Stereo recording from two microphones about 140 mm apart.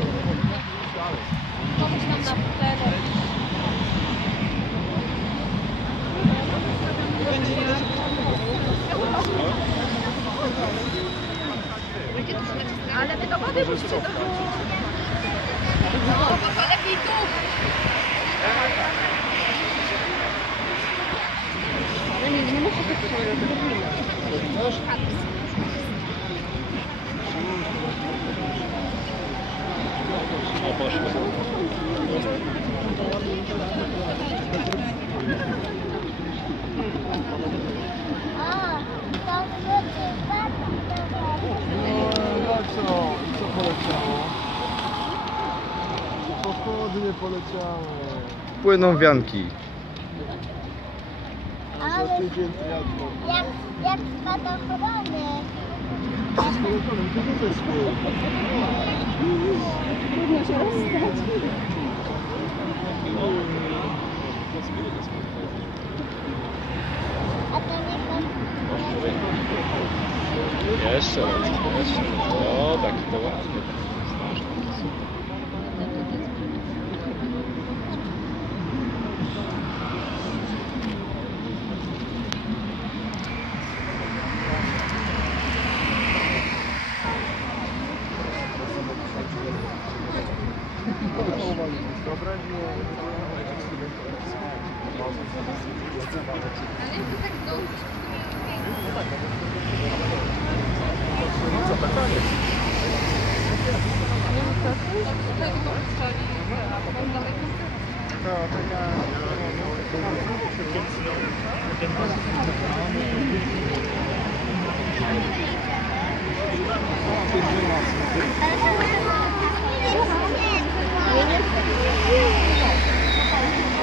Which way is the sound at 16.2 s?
55° left (ahead or behind).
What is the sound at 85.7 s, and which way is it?
Vehicle, 50° left (ahead or behind).